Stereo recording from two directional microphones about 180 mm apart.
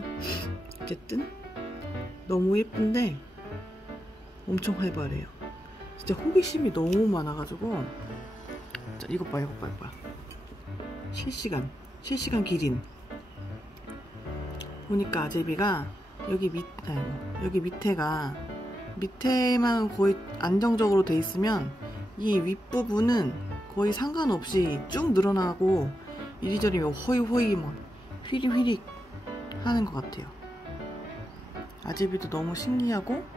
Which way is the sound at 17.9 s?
20° left (ahead or behind).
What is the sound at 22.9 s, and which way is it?
Speech, 20° left (ahead or behind).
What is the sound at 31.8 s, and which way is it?
Speech, 20° left (ahead or behind).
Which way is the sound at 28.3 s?
25° left (ahead or behind).